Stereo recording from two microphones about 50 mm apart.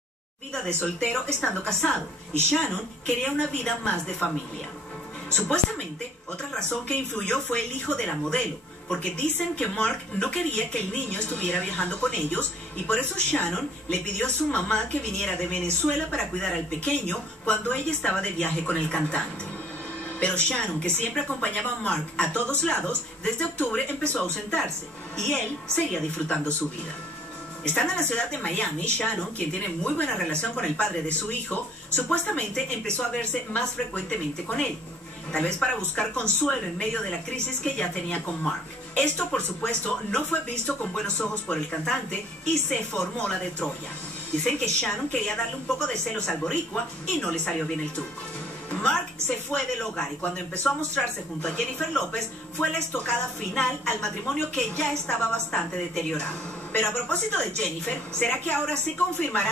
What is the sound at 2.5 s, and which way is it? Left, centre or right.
Speech, centre.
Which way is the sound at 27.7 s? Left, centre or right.
Left.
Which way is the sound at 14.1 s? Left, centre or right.
Left.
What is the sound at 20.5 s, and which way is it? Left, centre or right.
A woman's voice, left.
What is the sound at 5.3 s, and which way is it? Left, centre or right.
Speech, left.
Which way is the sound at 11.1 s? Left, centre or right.
Left.